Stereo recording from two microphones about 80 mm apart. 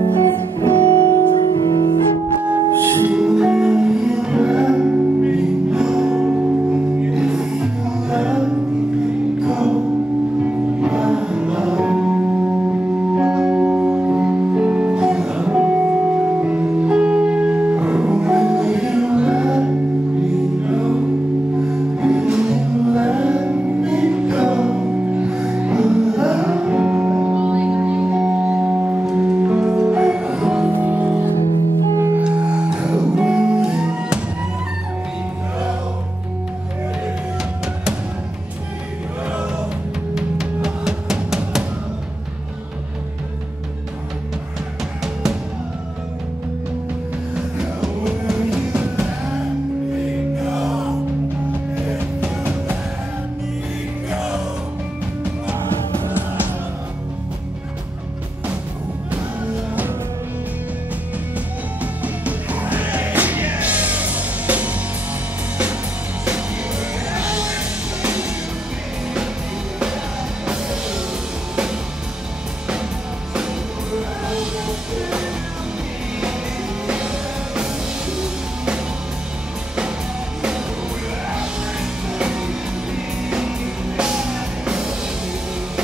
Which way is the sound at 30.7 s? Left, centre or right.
Right.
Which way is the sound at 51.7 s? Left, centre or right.
Right.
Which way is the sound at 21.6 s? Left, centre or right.
Centre.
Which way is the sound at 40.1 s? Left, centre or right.
Centre.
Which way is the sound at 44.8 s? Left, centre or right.
Centre.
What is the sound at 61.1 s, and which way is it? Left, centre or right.
Music, centre.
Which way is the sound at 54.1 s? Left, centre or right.
Centre.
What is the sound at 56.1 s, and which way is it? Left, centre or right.
Music, right.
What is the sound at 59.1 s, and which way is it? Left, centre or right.
Music, centre.